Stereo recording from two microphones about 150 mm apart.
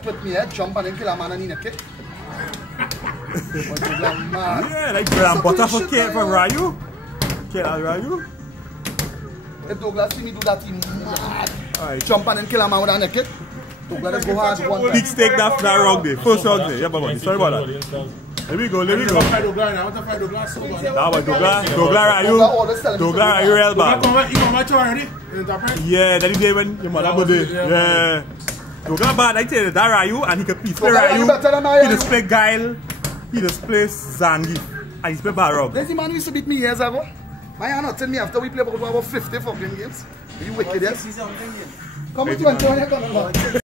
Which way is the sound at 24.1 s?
75° left (ahead or behind).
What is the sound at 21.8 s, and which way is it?
A man's voice, 20° left (ahead or behind).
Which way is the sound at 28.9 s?
5° left (ahead or behind).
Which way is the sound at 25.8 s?
20° left (ahead or behind).